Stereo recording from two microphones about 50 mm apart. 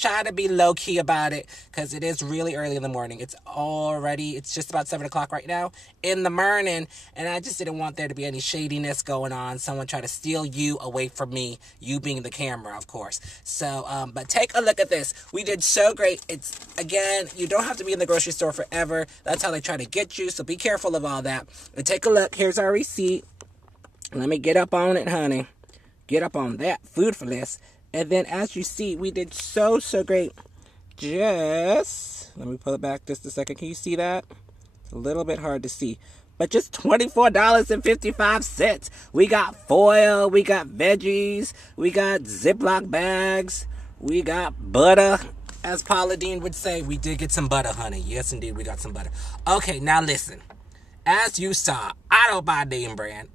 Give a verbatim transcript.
try to be low-key about it because it is really early in the morning. It's already, it's just about seven o'clock right now in the morning, and I just didn't want there to be any shadiness going on. Someone try to steal you away from me, you being the camera, of course. So, um, but take a look at this. We did so great. It's, again, you don't have to be in the grocery store forever. That's how they try to get you, so be careful of all that. And take a look. Here's our receipt. Let me get up on it, honey. Get up on that Foodfulness. And then, as you see, we did so, so great. Just, let me pull it back just a second. Can you see that? It's a little bit hard to see. But just twenty-four dollars and fifty-five cents. We got foil. We got veggies. We got Ziploc bags. We got butter. As Paula Deen would say, we did get some butter, honey. Yes, indeed, we got some butter. Okay, now listen. As you saw, I don't buy name brand.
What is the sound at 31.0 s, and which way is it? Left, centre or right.
Speech, centre.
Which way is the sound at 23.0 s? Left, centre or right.
Centre.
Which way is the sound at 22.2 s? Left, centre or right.
Right.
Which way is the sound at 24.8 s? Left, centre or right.
Right.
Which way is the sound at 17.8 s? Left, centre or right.
Centre.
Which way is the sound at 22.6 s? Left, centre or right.
Right.